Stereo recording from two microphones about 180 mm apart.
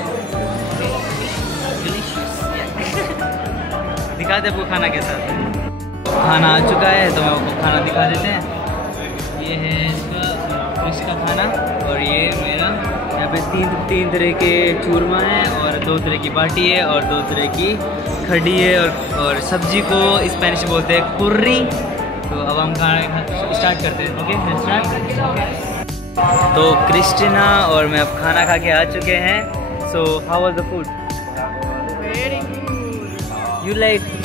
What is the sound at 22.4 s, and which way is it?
Speech, 20° left (ahead or behind).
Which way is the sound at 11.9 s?
15° left (ahead or behind).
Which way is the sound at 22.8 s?
35° left (ahead or behind).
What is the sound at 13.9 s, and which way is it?
Speech, 15° left (ahead or behind).